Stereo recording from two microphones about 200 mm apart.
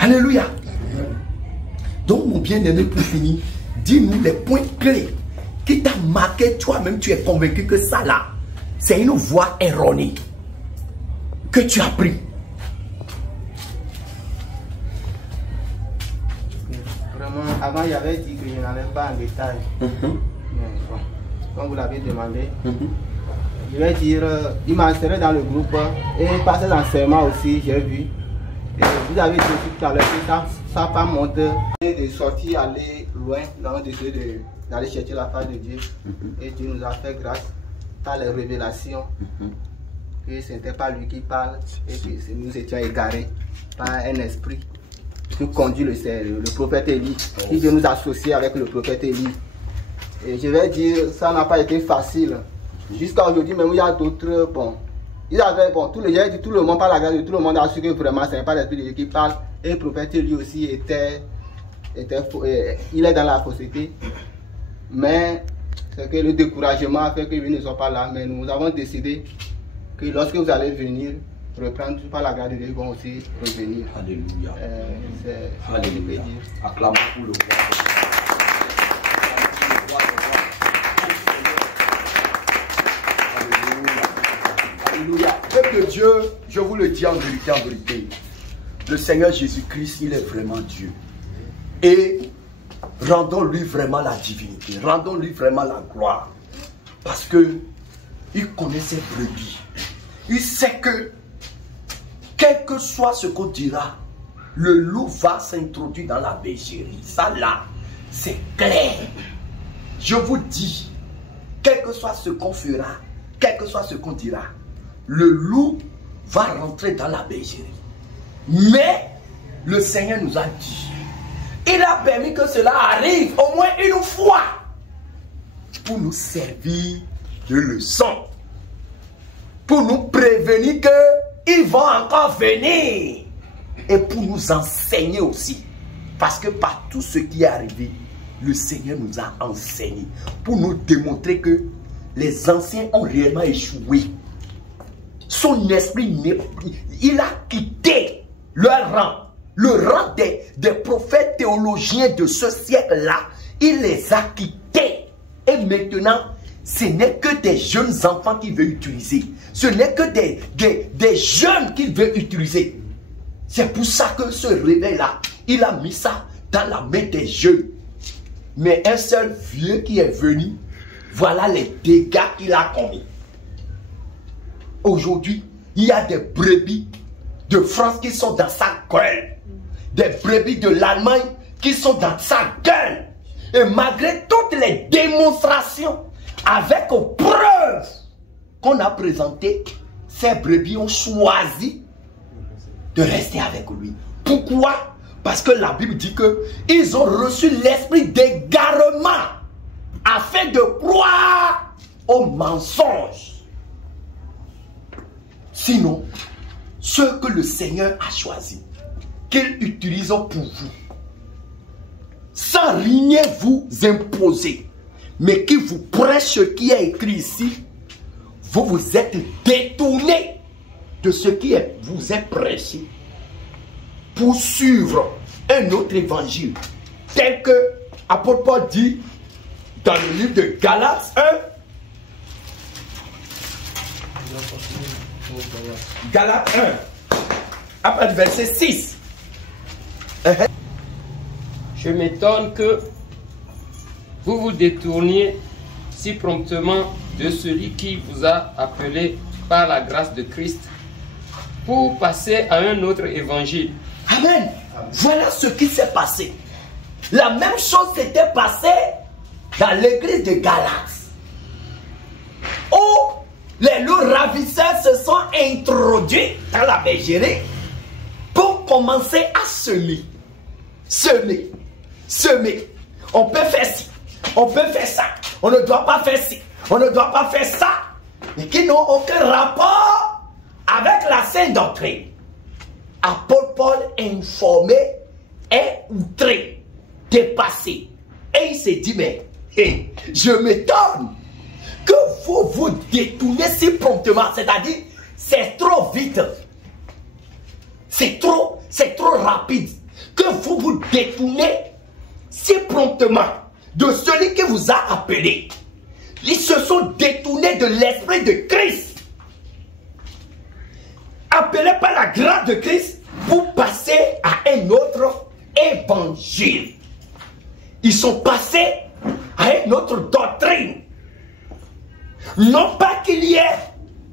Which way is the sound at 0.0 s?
5° right (ahead or behind).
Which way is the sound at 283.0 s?
5° right (ahead or behind).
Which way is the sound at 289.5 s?
5° right (ahead or behind).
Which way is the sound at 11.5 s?
Centre (ahead or behind).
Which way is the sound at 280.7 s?
10° right (ahead or behind).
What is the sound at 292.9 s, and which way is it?
Speech, 30° right (ahead or behind).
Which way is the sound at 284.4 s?
10° right (ahead or behind).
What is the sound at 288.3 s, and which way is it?
Beatboxing, 5° right (ahead or behind).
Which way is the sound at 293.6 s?
10° right (ahead or behind).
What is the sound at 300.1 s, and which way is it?
Beatboxing, 5° right (ahead or behind).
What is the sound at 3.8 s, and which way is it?
Speech, centre (ahead or behind).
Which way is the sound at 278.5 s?
5° right (ahead or behind).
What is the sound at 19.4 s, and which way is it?
Speech, 10° right (ahead or behind).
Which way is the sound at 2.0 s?
Centre (ahead or behind).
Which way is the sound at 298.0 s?
5° right (ahead or behind).